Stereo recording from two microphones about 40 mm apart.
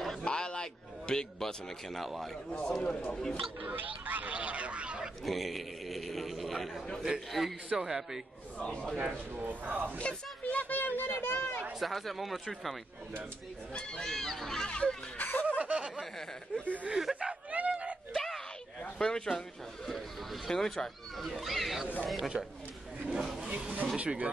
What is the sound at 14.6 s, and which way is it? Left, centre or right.
Speech, left.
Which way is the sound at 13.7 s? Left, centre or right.
Centre.